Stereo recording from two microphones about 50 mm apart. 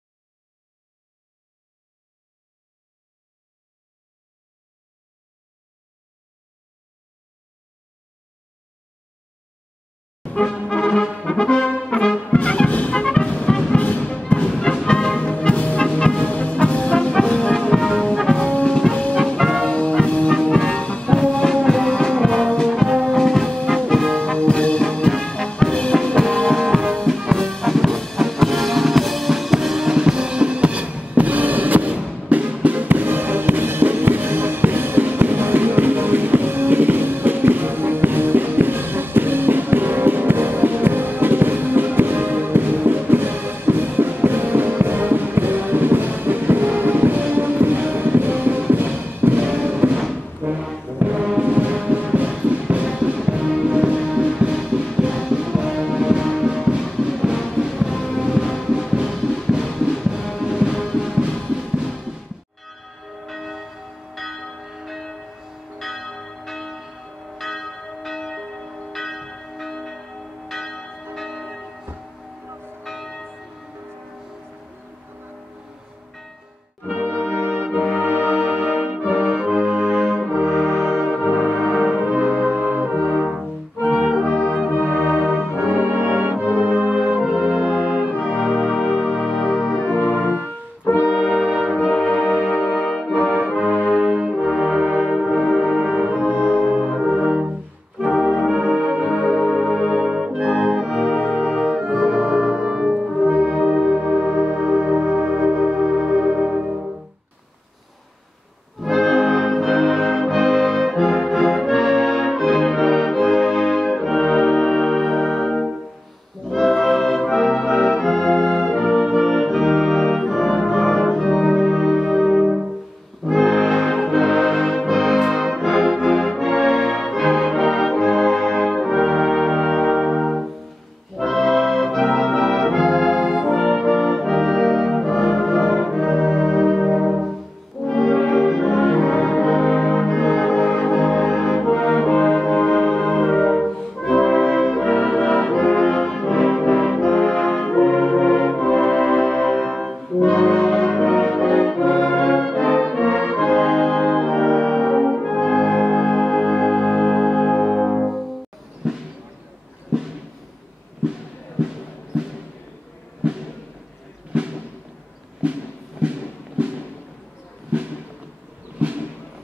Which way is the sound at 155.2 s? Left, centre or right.
Centre.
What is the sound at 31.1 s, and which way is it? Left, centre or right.
Music, right.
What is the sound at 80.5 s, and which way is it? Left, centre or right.
Music, centre.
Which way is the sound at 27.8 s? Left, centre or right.
Centre.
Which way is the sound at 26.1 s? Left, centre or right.
Centre.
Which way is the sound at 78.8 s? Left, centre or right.
Right.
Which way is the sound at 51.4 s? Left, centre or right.
Right.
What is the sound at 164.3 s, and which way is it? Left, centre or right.
Music, right.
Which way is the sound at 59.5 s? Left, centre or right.
Centre.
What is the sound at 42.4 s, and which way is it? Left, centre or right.
Music, right.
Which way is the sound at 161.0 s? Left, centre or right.
Right.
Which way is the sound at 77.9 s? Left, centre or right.
Right.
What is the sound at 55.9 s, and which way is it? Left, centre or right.
Music, centre.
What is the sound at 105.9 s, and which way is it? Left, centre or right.
Music, centre.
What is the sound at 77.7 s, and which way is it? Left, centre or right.
Music, centre.